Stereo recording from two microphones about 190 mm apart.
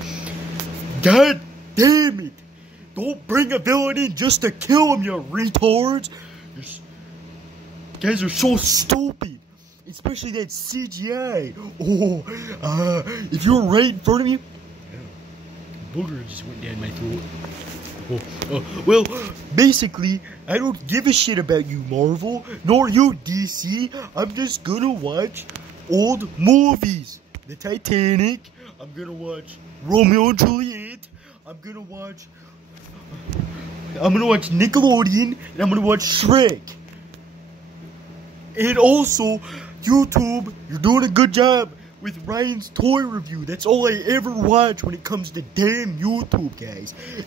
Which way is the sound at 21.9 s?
40° right (ahead or behind).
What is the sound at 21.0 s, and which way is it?
Speech, 25° right (ahead or behind).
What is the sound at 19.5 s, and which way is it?
Speech, 20° right (ahead or behind).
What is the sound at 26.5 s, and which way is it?
Speech, 40° right (ahead or behind).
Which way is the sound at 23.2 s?
20° right (ahead or behind).